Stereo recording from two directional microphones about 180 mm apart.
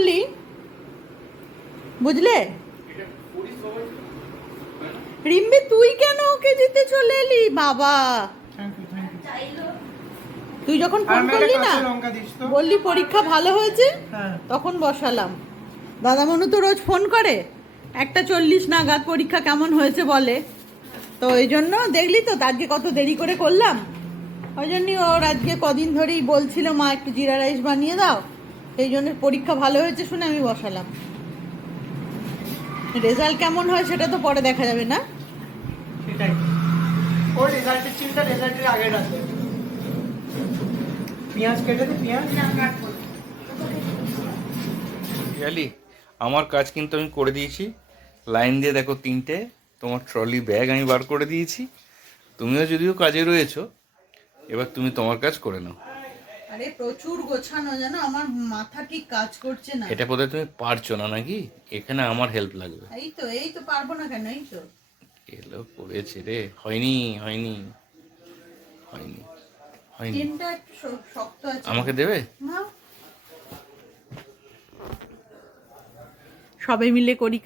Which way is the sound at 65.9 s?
Centre (ahead or behind).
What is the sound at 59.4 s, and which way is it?
A man's voice, 5° left (ahead or behind).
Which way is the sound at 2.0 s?
Centre (ahead or behind).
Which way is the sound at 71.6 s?
5° left (ahead or behind).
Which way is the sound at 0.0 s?
Centre (ahead or behind).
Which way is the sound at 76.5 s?
Centre (ahead or behind).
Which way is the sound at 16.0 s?
20° left (ahead or behind).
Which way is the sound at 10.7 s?
5° left (ahead or behind).